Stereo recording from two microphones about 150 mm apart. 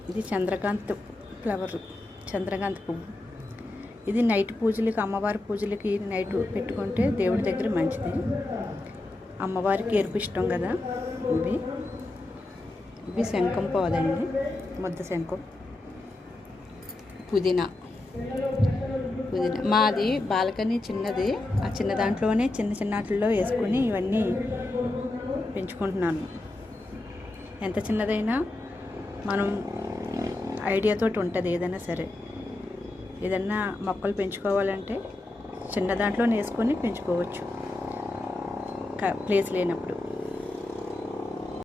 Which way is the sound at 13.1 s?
5° right (ahead or behind).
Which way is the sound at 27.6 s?
10° right (ahead or behind).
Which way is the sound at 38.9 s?
10° right (ahead or behind).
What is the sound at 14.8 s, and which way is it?
A woman's voice, 15° right (ahead or behind).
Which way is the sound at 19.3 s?
Centre (ahead or behind).